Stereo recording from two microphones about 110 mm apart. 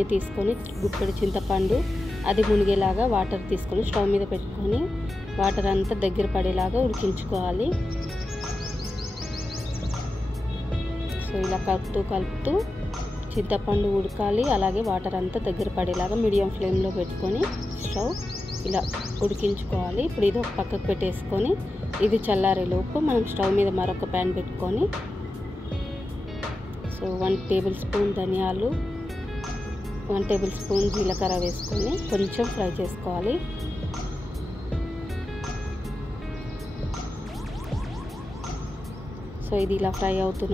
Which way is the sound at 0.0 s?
10° right (ahead or behind).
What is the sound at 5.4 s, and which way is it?
Speech, 10° right (ahead or behind).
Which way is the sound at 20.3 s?
15° right (ahead or behind).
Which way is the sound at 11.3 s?
10° right (ahead or behind).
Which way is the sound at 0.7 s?
Centre (ahead or behind).